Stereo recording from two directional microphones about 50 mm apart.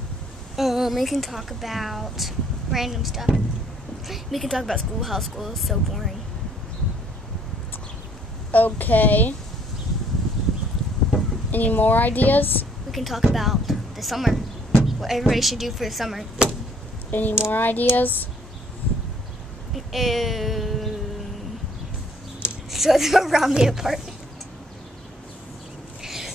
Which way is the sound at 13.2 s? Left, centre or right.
Centre.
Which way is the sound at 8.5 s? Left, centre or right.
Left.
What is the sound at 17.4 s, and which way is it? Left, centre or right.
Child singing, left.